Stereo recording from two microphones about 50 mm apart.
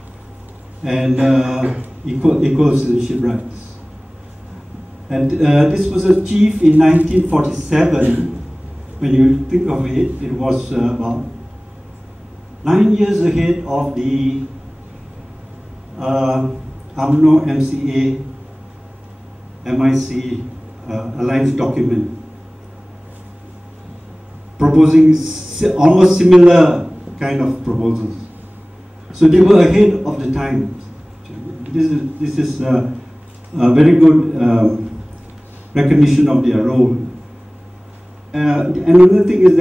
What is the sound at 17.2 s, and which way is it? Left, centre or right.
A man's voice, centre.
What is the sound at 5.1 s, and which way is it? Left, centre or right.
A man's voice, centre.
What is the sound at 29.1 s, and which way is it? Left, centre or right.
A man's voice, centre.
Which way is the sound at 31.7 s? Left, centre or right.
Centre.